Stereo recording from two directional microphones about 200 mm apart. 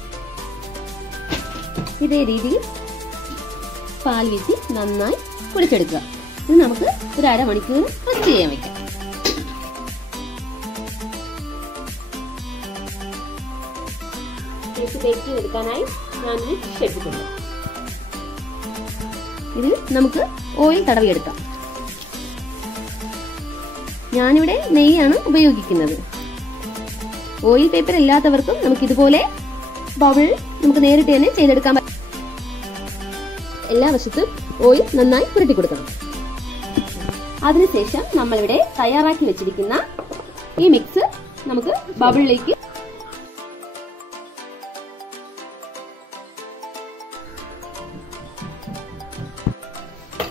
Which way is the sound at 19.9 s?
15° left (ahead or behind).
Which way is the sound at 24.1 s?
15° left (ahead or behind).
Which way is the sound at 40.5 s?
10° right (ahead or behind).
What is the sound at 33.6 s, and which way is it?
Speech, 15° left (ahead or behind).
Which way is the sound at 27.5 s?
10° left (ahead or behind).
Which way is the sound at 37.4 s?
10° left (ahead or behind).